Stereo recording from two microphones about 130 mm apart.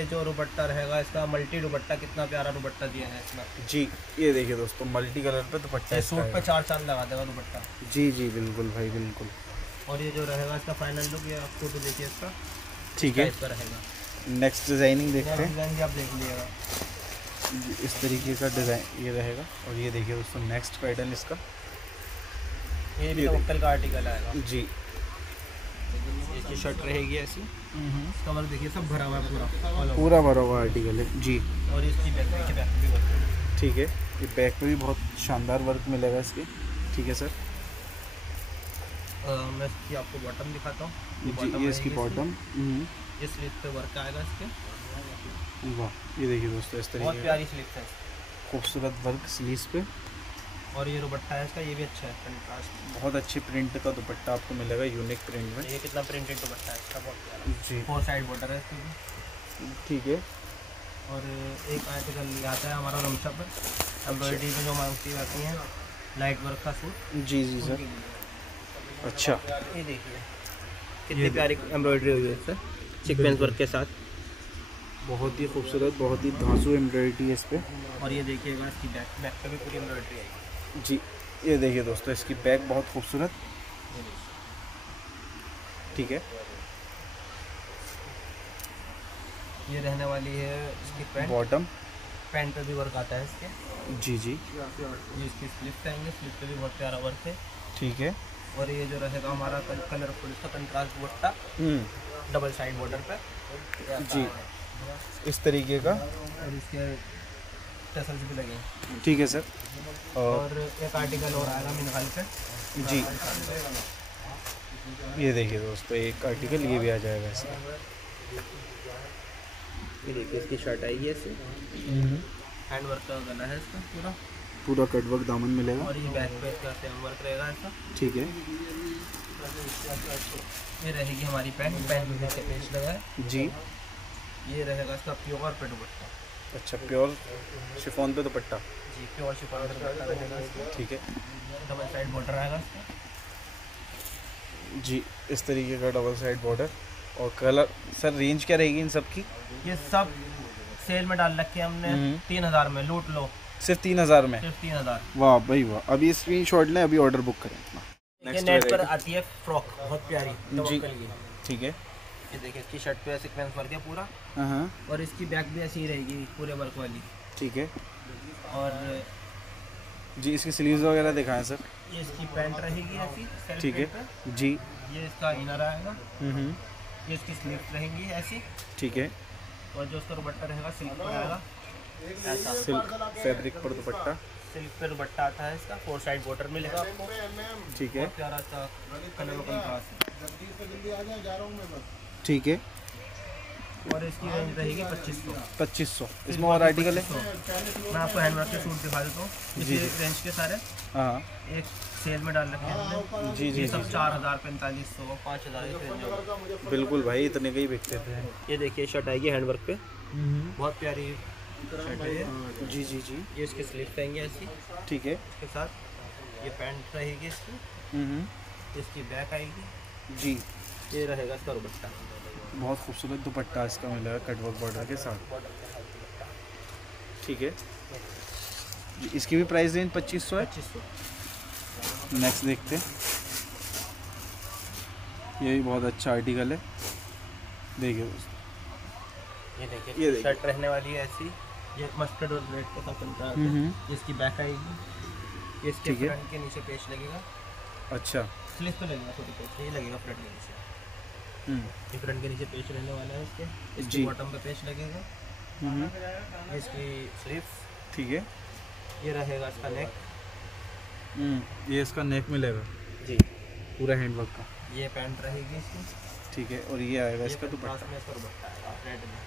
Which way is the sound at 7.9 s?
15° right (ahead or behind).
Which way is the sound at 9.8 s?
5° left (ahead or behind).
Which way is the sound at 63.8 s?
15° left (ahead or behind).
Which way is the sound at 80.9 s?
15° right (ahead or behind).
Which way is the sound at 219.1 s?
10° right (ahead or behind).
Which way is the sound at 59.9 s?
5° left (ahead or behind).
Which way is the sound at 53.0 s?
5° left (ahead or behind).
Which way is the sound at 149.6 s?
15° left (ahead or behind).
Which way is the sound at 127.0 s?
10° right (ahead or behind).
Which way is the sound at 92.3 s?
5° left (ahead or behind).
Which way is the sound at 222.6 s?
5° right (ahead or behind).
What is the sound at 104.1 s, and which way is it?
Speech, 20° right (ahead or behind).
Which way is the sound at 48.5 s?
Centre (ahead or behind).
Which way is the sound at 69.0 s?
Centre (ahead or behind).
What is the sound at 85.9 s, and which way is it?
Speech, 5° right (ahead or behind).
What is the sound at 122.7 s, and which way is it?
Speech, 5° left (ahead or behind).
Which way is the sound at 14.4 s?
Centre (ahead or behind).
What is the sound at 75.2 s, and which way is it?
Speech, 5° right (ahead or behind).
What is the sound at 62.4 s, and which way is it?
Speech, 10° left (ahead or behind).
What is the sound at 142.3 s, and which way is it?
Speech, 5° left (ahead or behind).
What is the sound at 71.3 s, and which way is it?
A man's voice, 10° left (ahead or behind).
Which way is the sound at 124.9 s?
Centre (ahead or behind).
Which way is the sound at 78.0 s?
Centre (ahead or behind).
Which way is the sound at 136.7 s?
5° right (ahead or behind).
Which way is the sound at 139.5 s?
10° left (ahead or behind).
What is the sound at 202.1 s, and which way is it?
Speech, 10° left (ahead or behind).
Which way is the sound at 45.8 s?
Centre (ahead or behind).